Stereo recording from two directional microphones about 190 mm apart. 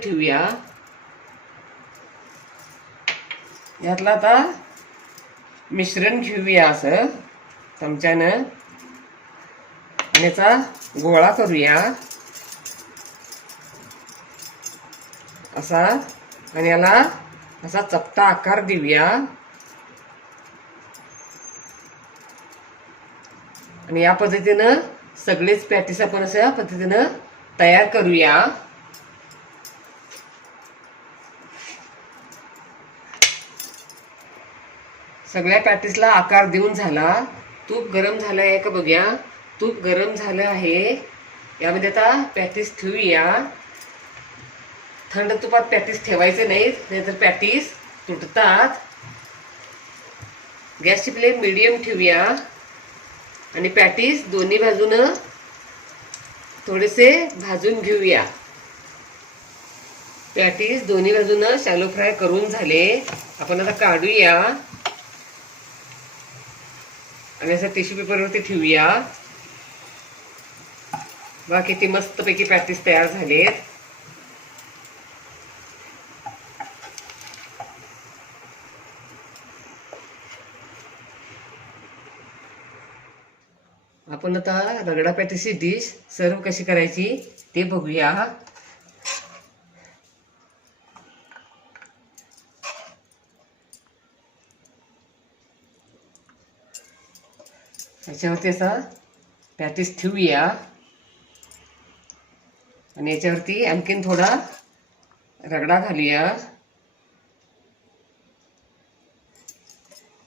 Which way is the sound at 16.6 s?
50° right (ahead or behind).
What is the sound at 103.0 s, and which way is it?
Speech, 45° right (ahead or behind).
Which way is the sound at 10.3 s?
50° right (ahead or behind).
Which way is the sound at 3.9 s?
50° right (ahead or behind).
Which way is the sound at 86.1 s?
55° right (ahead or behind).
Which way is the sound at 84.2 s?
50° right (ahead or behind).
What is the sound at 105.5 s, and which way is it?
Speech, 50° right (ahead or behind).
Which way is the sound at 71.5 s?
50° right (ahead or behind).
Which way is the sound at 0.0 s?
50° right (ahead or behind).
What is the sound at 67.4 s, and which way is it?
Speech, 45° right (ahead or behind).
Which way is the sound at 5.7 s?
50° right (ahead or behind).